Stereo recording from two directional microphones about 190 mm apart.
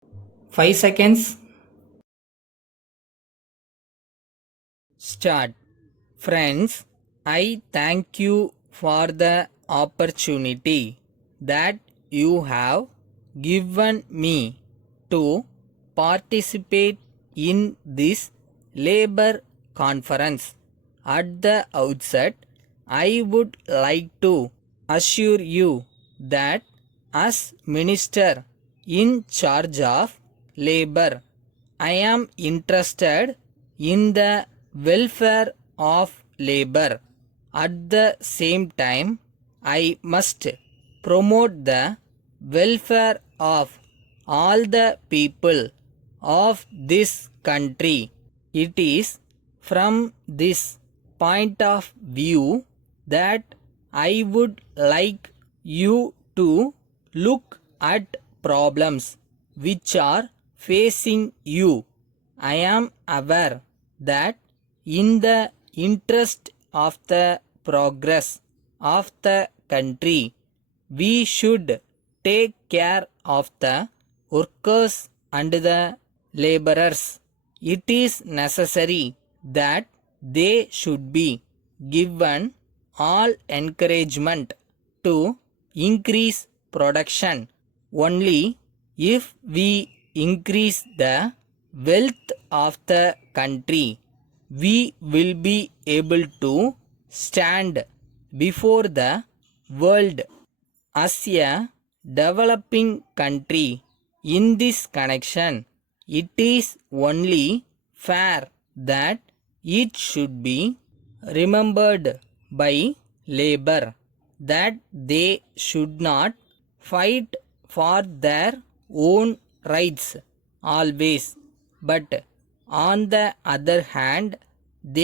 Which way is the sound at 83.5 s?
45° right (ahead or behind).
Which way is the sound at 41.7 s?
45° right (ahead or behind).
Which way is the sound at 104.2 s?
40° right (ahead or behind).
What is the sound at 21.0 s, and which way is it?
Speech, 50° right (ahead or behind).